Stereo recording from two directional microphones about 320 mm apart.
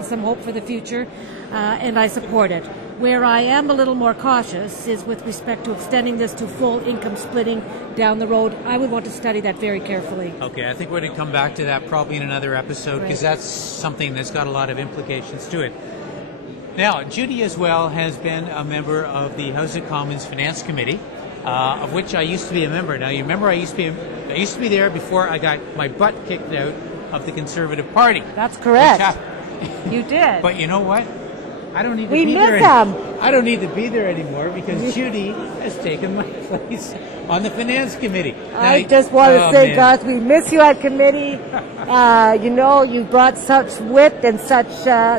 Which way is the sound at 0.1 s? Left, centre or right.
Right.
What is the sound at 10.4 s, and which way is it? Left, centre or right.
A man's voice, left.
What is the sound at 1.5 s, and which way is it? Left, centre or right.
A woman's voice, right.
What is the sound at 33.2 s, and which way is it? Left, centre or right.
Speech, centre.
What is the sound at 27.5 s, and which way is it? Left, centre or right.
Speech, left.